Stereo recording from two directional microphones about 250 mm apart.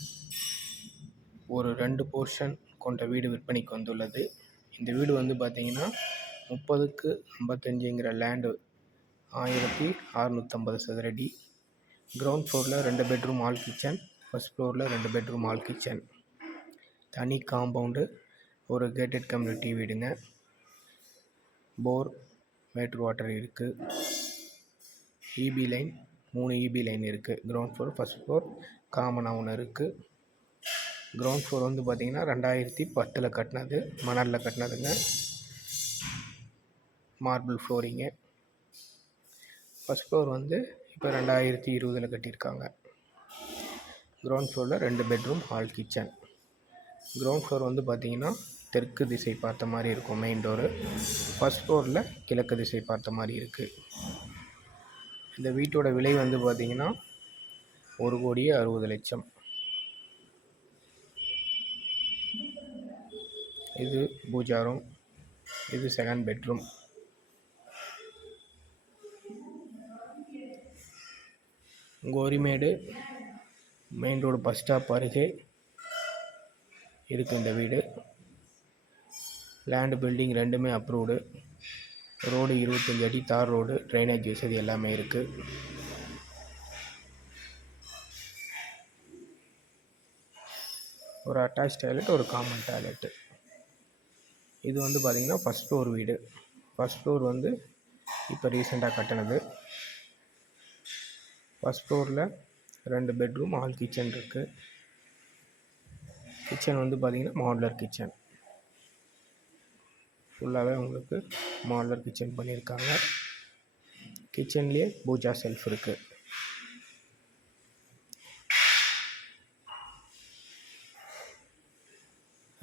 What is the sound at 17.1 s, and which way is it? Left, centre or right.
Speech, centre.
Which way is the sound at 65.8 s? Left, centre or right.
Centre.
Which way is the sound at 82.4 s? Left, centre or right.
Centre.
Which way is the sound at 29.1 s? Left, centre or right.
Centre.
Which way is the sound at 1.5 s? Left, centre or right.
Centre.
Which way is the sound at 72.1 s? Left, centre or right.
Right.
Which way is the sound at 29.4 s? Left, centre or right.
Centre.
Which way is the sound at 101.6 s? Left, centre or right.
Centre.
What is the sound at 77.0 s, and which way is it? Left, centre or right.
Speech, centre.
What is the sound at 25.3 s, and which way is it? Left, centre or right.
Speech, centre.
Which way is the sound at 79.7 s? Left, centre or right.
Centre.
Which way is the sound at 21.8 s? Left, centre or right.
Centre.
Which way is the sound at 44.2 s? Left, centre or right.
Centre.